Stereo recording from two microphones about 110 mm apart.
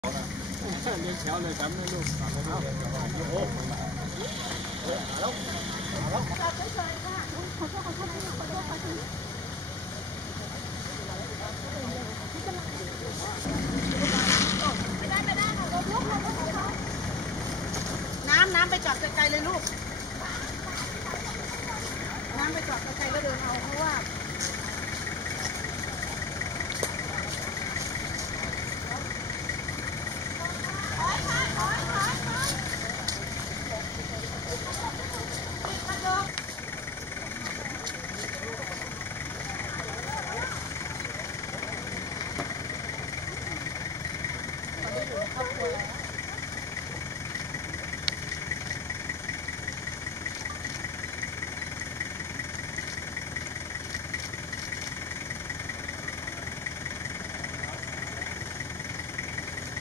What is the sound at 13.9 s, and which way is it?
Boat, 25° left (ahead or behind).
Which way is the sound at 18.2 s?
25° left (ahead or behind).